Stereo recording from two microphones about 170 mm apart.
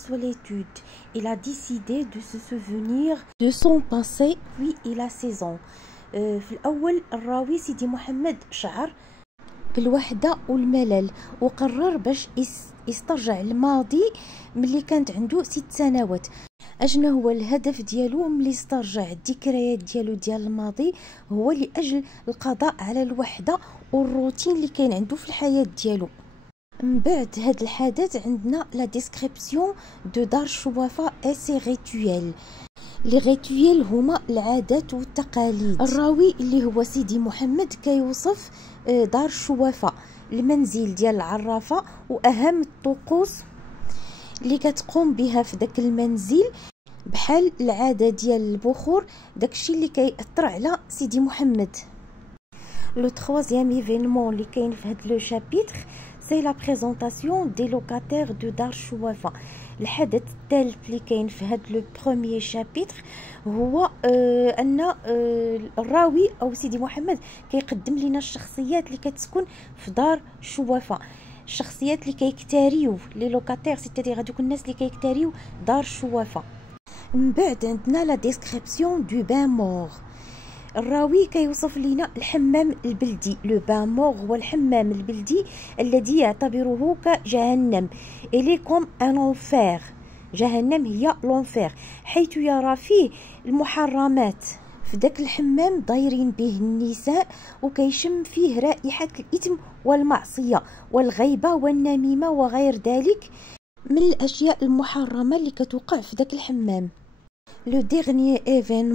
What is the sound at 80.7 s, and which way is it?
A woman's voice, 15° left (ahead or behind).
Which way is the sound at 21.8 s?
15° left (ahead or behind).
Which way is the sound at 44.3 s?
20° left (ahead or behind).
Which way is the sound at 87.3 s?
10° left (ahead or behind).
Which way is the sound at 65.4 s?
5° left (ahead or behind).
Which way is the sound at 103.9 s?
25° left (ahead or behind).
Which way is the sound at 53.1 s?
15° left (ahead or behind).